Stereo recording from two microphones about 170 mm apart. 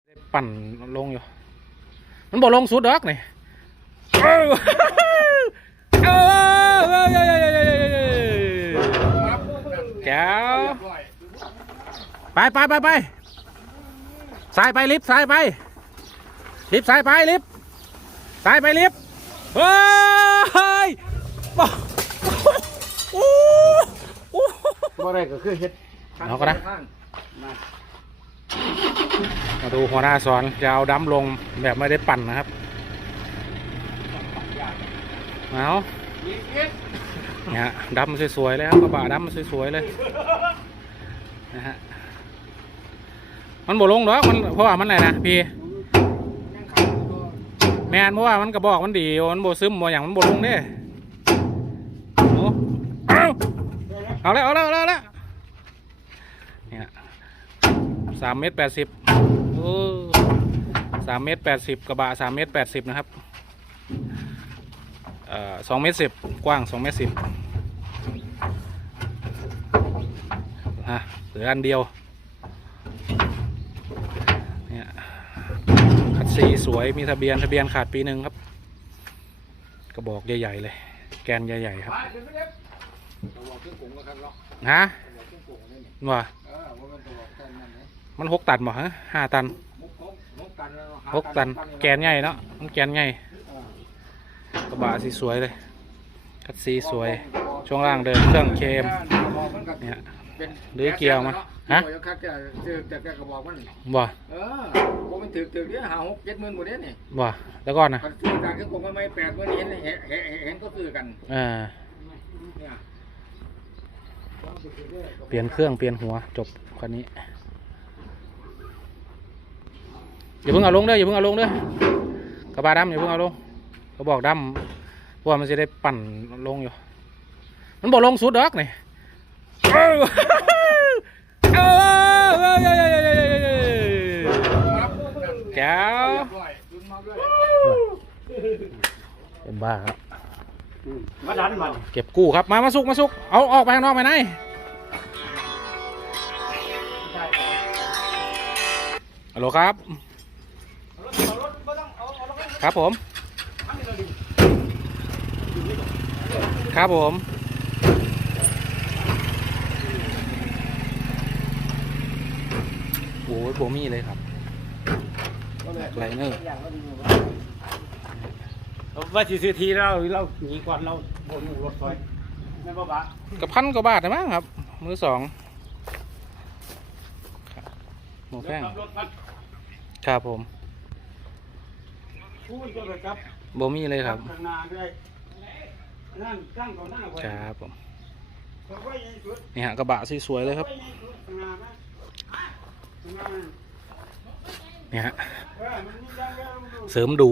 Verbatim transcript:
ปั่นลงอยู่มันบอกลงสุดดอกนี่แก้วไปไปไปไปสายไปลิฟต์สายไปลิฟต์สายไปลิฟต์สายไปลิฟต์เฮ้ยโอ้โอ้บ่ได้ก็คือเฮ็ดเอาก็ได้มาดูหัวหน้าสอนจะเอาดั้มลงแบบไม่ได้ปั่นนะครับเอาเนี่ยดั้มสวยๆเลยครับกระบะดั้มสวยๆเลยนะฮะมันบ่ลงดอกมันเพราะว่ามันอะไรนะพี่แมนเพราะว่ามันกระบอกมันดีมันบ่ซึมบ่อย่างมันบ่ลงเด้โอ้เอาแล้วเอาแล้วเอาแล้วเนี่ยสามเมตรแปดสิบโอ้สามเมตรแปดสิบกระบะสามเมตรแปดสิบนะครับเอ่อสองเมตรสิบกว้างสองเมตรสิบฮะเหลืออันเดียวเนี่ยคัดซีสวยมีทะเบียนทะเบียนขาดปีหนึ่งครับกระบอกใหญ่ๆเลยแกนใหญ่ๆครับฮะว่ามันหกตันบ่ฮะห้าตันหกตันแกนใหญ่เนาะมันแกนใหญ่กระบะสีสวยเลยคัดซีสวยช่วงล่างเดินเครื่องเคมเนี่ยหรือเกียวมาฮะบ่เออผมมันถือถือเนี่ยหาหกเจ็ดหมื่นหมดเนี่ยนี่บ่แล้วก่อนนะซื้อกันคือผมไม่แปดเมื่อนี้เห็นเห็นเห็นก็ซื้อกันอ่าเปลี่ยนเครื่องเปลี่ยนหัวจบคันนี้อย่าเพิ่งเอาลงเด้ออย่าเพิ่งเอาลงเด้อกระบะดำอย่าเพิ่งเอาลงเขาบอกดำเพราะว่ามันจะได้ปั่นลงอยู่มันบอกลงสุดดอกนี่แก้วเป็นบ้าครับมาดันมันเก็บกู้ครับมามาสุกมาสุกเอาออกไปข้างนอกไปไหนฮัลโหลครับครับผมครับผมโอ้ยโบมี่เลยครับไรเนอร์ว่าสี่สิบทีเราเราหนีก่อนเราโบนูรถไฟไม่บ้าบ้ากับพันกว่าบาทนะมั้งครับมือสองหมูแป้งครับผมโบมี่เลยครับครับผมนี่ฮะกระบะสวยๆเลยครับนี่ฮะเสริมดู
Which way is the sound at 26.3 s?
20° left (ahead or behind).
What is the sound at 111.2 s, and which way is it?
A man's voice, 25° left (ahead or behind).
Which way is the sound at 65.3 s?
5° left (ahead or behind).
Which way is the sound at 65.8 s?
5° left (ahead or behind).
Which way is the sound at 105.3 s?
75° left (ahead or behind).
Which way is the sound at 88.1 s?
10° left (ahead or behind).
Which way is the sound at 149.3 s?
20° left (ahead or behind).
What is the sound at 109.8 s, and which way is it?
Speech, 90° left.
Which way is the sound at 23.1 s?
Centre (ahead or behind).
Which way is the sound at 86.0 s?
15° left (ahead or behind).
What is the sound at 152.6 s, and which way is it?
Speech, 5° left (ahead or behind).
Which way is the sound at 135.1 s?
5° left (ahead or behind).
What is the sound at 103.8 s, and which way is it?
Speech, 25° left (ahead or behind).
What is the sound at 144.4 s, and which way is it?
Music, 25° right (ahead or behind).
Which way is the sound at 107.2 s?
25° left (ahead or behind).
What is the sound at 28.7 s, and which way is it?
Vehicle, 90° left.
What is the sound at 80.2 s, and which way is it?
Speech, 5° left (ahead or behind).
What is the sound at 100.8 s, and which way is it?
Speech, 10° left (ahead or behind).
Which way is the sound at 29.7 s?
Centre (ahead or behind).